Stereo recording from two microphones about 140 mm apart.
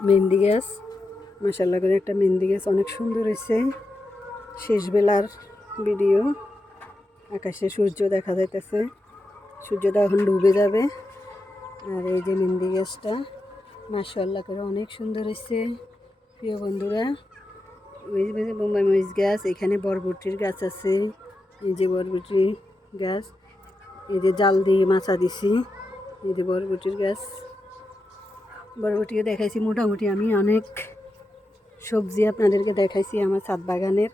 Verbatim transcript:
মেহেন্দি গাছ, মাশাআল্লাহ করে একটা মেহেন্দি গাছ অনেক সুন্দর হয়েছে। শেষ বেলার ভিডিও, আকাশে সূর্য দেখা যাইতেছে, সূর্যটা এখন ডুবে যাবে। আর এই যে মেহেন্দি গাছটা মাশাআল্লাহ করে অনেক সুন্দর হয়েছে। প্রিয় বন্ধুরা, ওই যে বোম্বাই মরিচ গাছ, এখানে বরবটির গাছ আছে, এই যে বরবটি গাছ, এই যে জাল দিয়ে মাছা দিছি, এই যে বরবটির গাছ। বরবটিকে দেখাইছি মোটামুটি আমি অনেক সবজি আপনাদেরকে দেখাইছি আমার ছাদ বাগানের।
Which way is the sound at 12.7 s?
40° left (ahead or behind).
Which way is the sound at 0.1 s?
50° left (ahead or behind).